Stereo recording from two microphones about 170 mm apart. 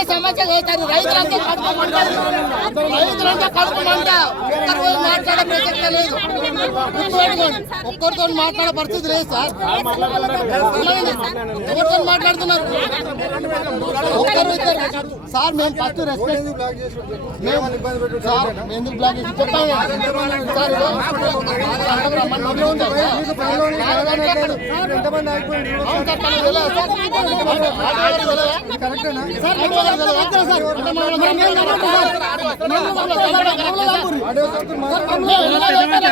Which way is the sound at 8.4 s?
20° left (ahead or behind).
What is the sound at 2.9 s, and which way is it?
Speech, 20° left (ahead or behind).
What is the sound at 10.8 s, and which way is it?
Speech, 25° left (ahead or behind).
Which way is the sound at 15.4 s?
20° left (ahead or behind).